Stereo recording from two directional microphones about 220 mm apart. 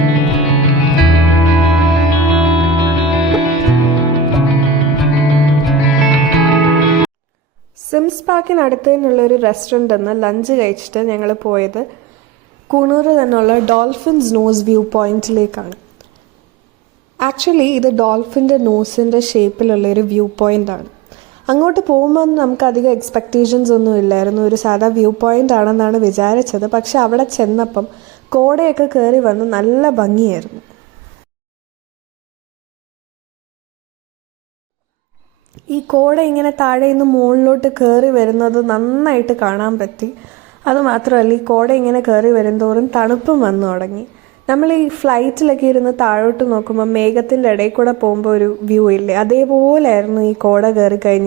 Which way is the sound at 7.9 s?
10° right (ahead or behind).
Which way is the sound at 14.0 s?
20° right (ahead or behind).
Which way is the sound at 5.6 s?
Centre (ahead or behind).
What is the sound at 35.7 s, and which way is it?
A woman's voice, 10° right (ahead or behind).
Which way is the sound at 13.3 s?
40° right (ahead or behind).